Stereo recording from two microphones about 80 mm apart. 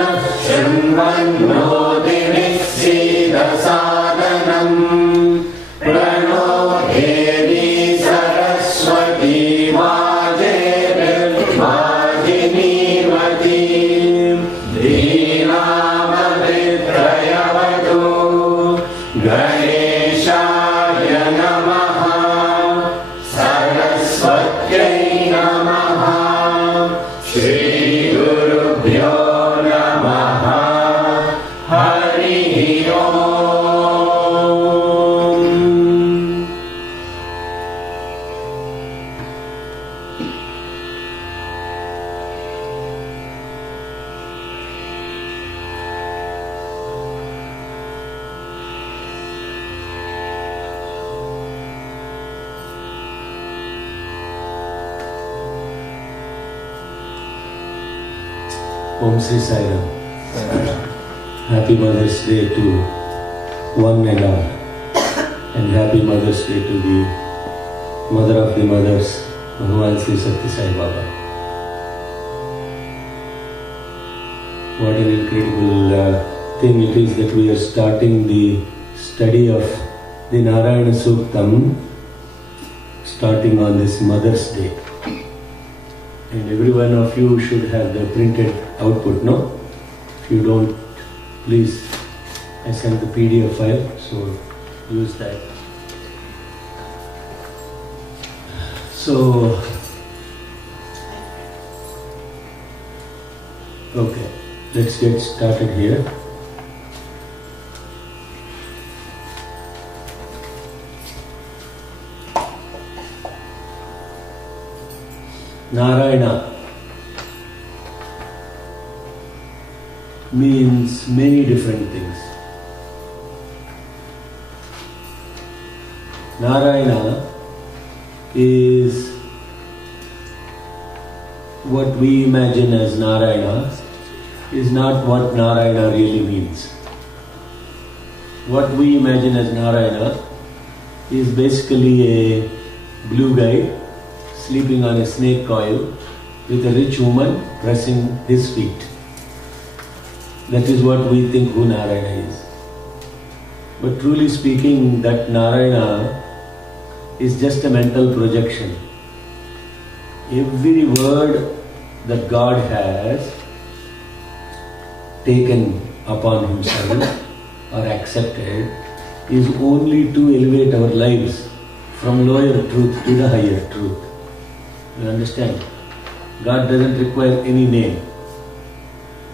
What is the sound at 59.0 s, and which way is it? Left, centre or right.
Speech, centre.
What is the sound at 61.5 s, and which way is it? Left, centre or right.
Speech, left.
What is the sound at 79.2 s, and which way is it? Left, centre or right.
Speech, left.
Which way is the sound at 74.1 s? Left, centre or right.
Left.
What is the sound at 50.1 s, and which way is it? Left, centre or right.
Music, centre.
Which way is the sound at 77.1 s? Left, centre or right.
Left.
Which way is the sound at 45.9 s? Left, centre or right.
Left.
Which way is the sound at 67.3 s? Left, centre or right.
Centre.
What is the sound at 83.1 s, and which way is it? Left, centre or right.
Speech, centre.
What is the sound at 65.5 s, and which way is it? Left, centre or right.
Speech, centre.